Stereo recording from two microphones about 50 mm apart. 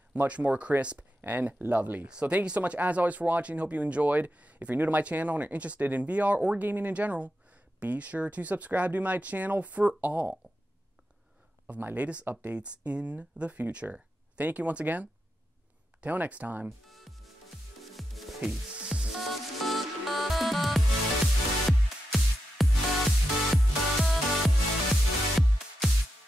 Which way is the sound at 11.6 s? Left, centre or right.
Right.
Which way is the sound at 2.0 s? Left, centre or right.
Right.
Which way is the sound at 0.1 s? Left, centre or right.
Right.